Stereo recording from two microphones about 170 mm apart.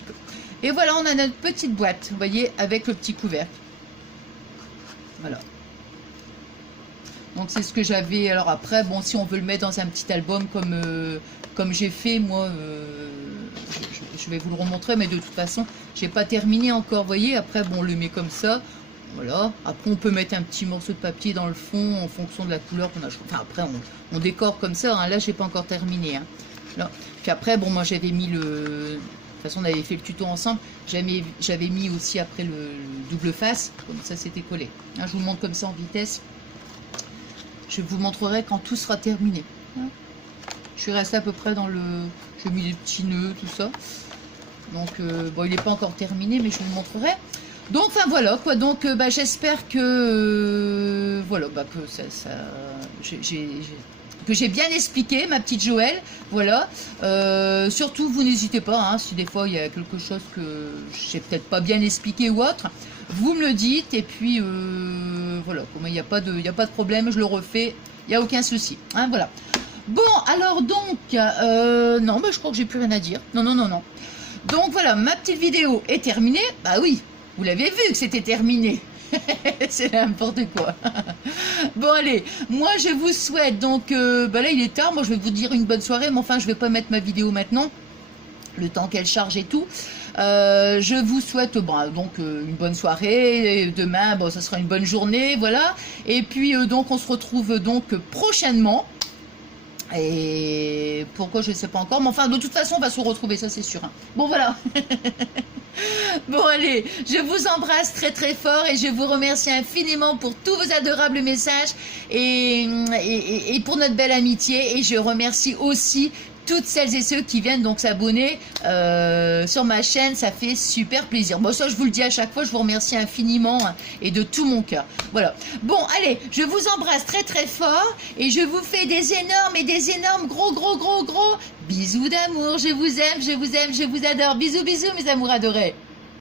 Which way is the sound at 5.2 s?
70° right (ahead or behind).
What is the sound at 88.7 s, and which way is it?
Speech, 60° right (ahead or behind).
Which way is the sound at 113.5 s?
65° right (ahead or behind).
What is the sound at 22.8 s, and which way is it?
Speech, 75° right (ahead or behind).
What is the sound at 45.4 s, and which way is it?
Speech, 70° right (ahead or behind).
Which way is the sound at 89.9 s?
70° right (ahead or behind).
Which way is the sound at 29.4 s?
75° right (ahead or behind).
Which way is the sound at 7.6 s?
65° right (ahead or behind).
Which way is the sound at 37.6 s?
65° right (ahead or behind).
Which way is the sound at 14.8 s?
70° right (ahead or behind).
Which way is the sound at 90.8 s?
60° right (ahead or behind).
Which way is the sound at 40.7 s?
70° right (ahead or behind).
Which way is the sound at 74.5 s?
65° right (ahead or behind).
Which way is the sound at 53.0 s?
65° right (ahead or behind).